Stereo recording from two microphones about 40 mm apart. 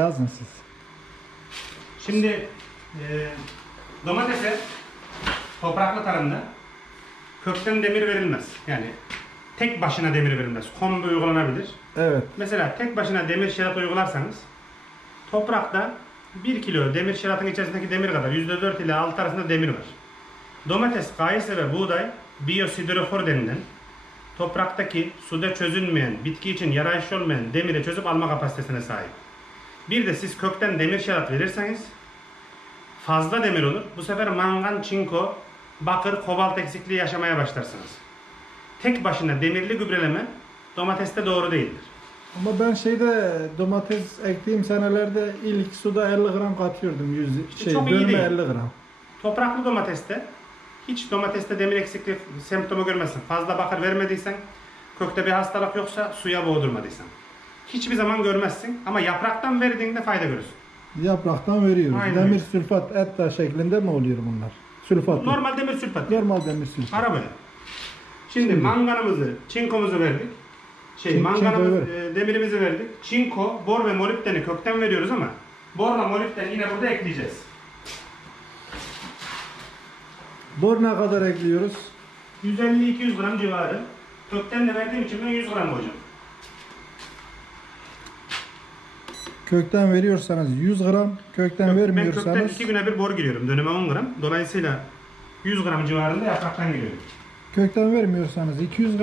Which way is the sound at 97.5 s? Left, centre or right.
Left.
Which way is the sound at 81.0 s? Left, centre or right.
Right.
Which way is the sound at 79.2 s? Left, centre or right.
Centre.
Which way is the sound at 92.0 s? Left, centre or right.
Left.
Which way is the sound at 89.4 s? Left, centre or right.
Left.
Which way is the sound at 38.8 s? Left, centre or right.
Left.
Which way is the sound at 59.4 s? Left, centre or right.
Left.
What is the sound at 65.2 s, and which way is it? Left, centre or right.
A man's voice, left.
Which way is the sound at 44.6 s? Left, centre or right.
Left.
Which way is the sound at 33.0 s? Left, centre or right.
Centre.